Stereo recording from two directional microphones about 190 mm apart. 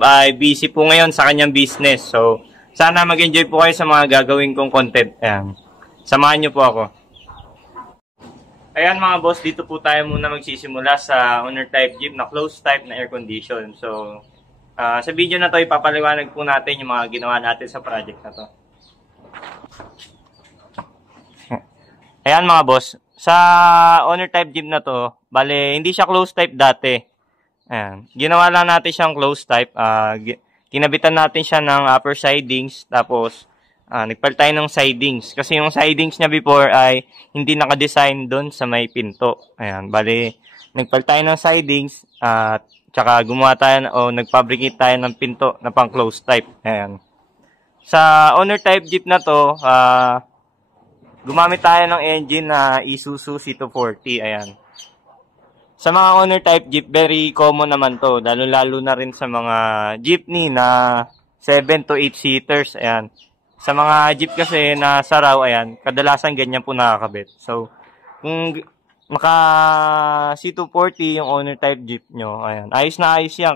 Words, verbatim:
ay busy po ngayon sa kanyang business. So, sana mag-enjoy po kayo sa mga gagawin kong content. Ayan. Samahan nyo po ako. Ayan mga boss, dito po tayo muna magsisimula sa owner type jeep na closed type na air condition. So, uh, sa video na to, ipapaliwanag po natin yung mga ginawa natin sa project na to. Ayan mga boss, sa owner type jeep na to, bale, hindi siya closed type dati. Ayan. Ginawa lang natin siyang closed type. Uh, kinabitan natin siya ng upper sidings, tapos uh, nagpalit tayo ng sidings. Kasi yung sidings niya before ay hindi nakadesign doon sa may pinto. Ayan. Bale, nagpalit tayo ng sidings, at uh, tsaka gumawa tayo o nagfabricate tayo ng pinto na pang closed type. Ayan. Sa owner type jeep na to, ah, uh, gumamit tayo ng engine na Isuzu C two forty, ayan. Sa mga owner type jeep, very common naman to, lalo-lalo na rin sa mga jeepney na seven to eight seaters, ayan. Sa mga jeep kasi na saraw, ayan, kadalasan ganyan po nakakabit. So, kung naka C two forty yung owner type jeep nyo, ayan, ayos na ayos yan.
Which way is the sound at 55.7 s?
25° left (ahead or behind).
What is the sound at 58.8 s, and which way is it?
Speech, 15° left (ahead or behind).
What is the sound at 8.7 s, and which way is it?
Speech, centre (ahead or behind).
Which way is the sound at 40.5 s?
20° right (ahead or behind).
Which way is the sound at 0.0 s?
Centre (ahead or behind).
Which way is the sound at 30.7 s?
Centre (ahead or behind).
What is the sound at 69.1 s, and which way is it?
Speech, 30° left (ahead or behind).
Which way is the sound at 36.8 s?
10° left (ahead or behind).